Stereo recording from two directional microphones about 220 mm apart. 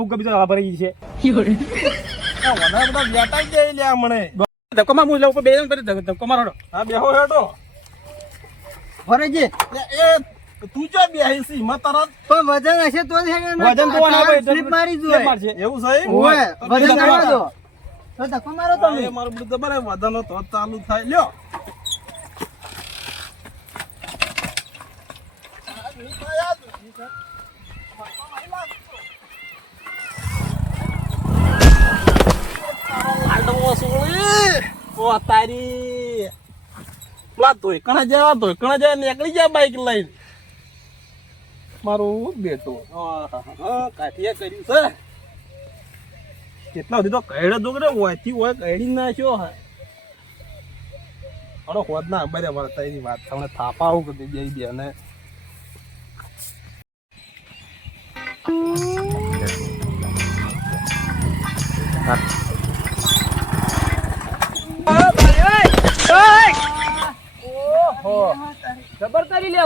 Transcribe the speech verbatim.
બીજો ભરી છે મને ધક્કોમાં હું લઉં બે ધક્કો મારો હા બેહો હેડો ભરેજી એ તું જો બેહી સી મ તરત પણ વજન હશે તો વજન તો ના સ્લીપ મારી જોઈએ એવું છે ઓય વજન મારો દો તો ધક્કો મારો તમે મારું બધું બરે વજન તો ચાલુ થાય લ્યો ઓ તારી લા તોય કણા જેવા તોય કણા જેવા નીકળી જાય બાઈક લઈને મારું બેટો હા કાઠિયા કર્યું છે કેટલા સુધી તો કઈડે દોગડે ઓયથી ઓય કઈડી નાખ્યો હા અરે હોદ ના બરે વર્તા એની વાત તમને થાપાવું કે બે બે અને જબર કરી લે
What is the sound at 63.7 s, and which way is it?
Lawn mower, centre (ahead or behind).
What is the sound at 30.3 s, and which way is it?
Vehicle, 5° left (ahead or behind).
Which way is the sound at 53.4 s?
5° right (ahead or behind).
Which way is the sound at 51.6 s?
10° right (ahead or behind).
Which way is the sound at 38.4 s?
Centre (ahead or behind).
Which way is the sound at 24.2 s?
Centre (ahead or behind).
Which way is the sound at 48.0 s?
20° right (ahead or behind).